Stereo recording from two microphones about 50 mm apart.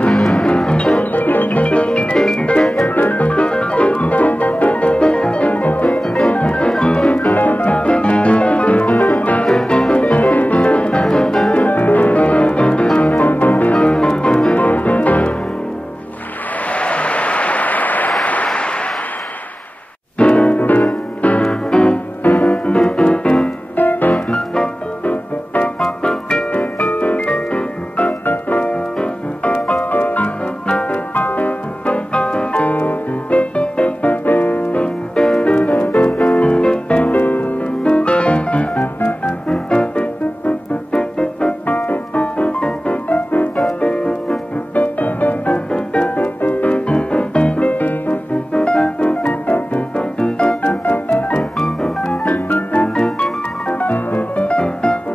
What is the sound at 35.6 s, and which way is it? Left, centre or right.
Music, left.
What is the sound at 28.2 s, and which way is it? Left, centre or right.
Music, left.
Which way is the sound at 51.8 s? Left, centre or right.
Centre.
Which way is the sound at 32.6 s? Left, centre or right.
Left.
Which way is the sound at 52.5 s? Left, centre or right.
Left.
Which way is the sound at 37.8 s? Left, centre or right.
Left.